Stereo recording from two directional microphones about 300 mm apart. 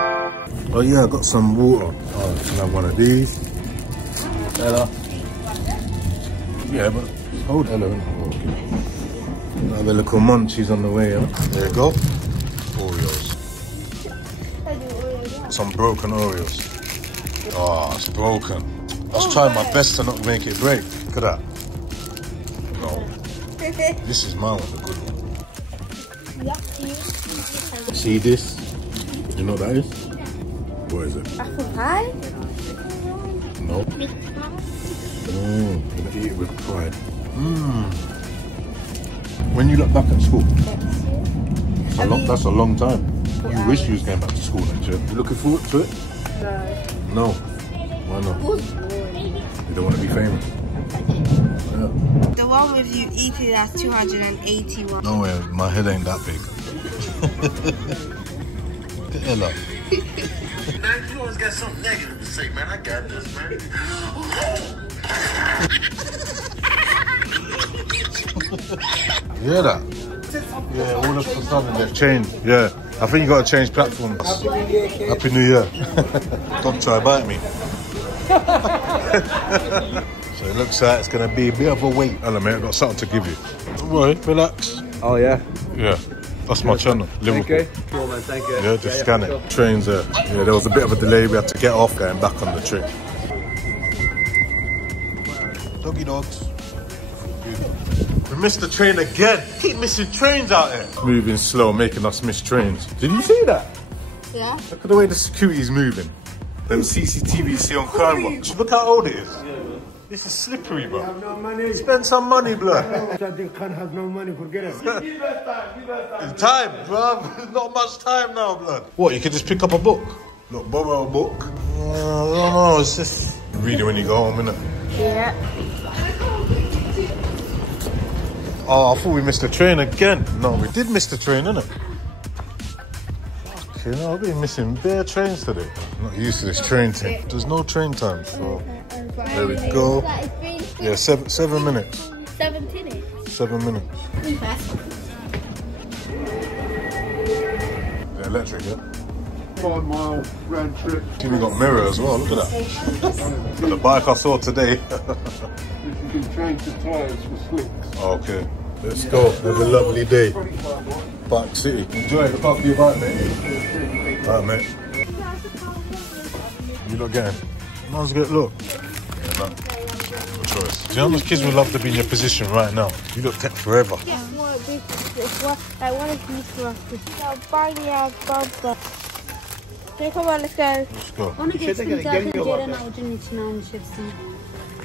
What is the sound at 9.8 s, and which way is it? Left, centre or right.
Speech, centre.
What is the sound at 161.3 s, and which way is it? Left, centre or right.
Speech, centre.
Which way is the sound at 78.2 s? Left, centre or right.
Left.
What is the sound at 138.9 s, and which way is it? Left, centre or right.
Speech, centre.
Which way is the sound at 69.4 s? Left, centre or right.
Centre.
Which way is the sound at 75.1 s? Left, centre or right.
Centre.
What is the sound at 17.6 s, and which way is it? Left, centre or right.
Speech, centre.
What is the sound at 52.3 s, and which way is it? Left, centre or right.
Speech, right.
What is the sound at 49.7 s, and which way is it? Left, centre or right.
Speech, centre.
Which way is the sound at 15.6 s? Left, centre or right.
Centre.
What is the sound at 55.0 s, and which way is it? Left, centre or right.
Speech, centre.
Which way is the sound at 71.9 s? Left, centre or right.
Centre.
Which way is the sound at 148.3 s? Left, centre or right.
Centre.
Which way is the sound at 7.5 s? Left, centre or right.
Centre.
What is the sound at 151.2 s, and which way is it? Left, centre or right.
Speech, centre.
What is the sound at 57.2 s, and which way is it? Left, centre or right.
Speech, centre.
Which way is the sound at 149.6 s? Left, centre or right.
Centre.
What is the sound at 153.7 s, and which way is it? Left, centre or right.
Speech, centre.